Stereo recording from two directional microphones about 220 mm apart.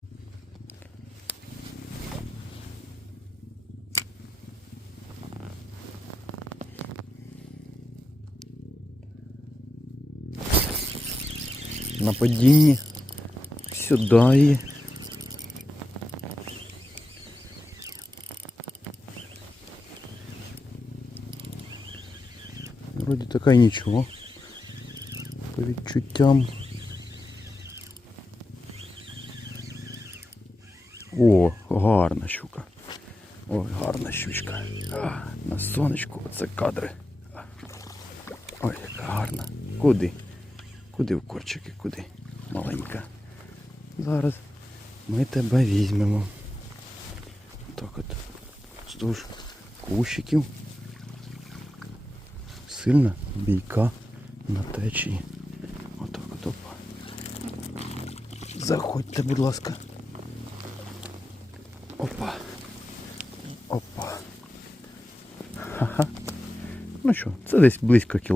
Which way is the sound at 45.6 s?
Centre (ahead or behind).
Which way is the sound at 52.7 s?
5° right (ahead or behind).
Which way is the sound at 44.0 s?
10° left (ahead or behind).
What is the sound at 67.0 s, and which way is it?
Speech, 5° left (ahead or behind).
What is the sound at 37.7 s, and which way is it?
Boat, 15° left (ahead or behind).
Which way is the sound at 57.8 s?
30° left (ahead or behind).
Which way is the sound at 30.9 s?
15° right (ahead or behind).